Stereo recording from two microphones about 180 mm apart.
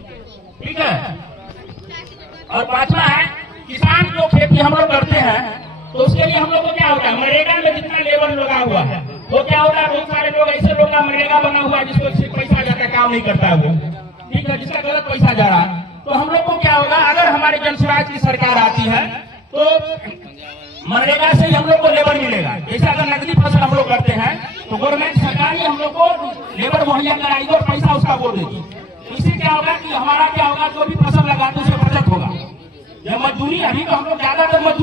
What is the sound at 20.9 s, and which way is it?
A man's voice, 25° right (ahead or behind).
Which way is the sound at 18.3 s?
25° right (ahead or behind).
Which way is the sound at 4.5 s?
10° left (ahead or behind).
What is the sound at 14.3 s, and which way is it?
A man's voice, 30° left (ahead or behind).